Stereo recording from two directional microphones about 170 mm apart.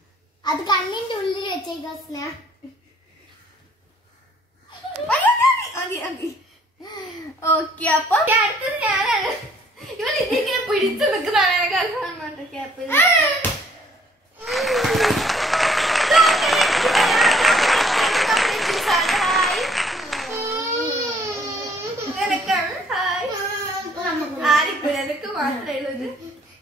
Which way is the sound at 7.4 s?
10° left (ahead or behind).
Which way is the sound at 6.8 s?
25° left (ahead or behind).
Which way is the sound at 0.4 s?
25° left (ahead or behind).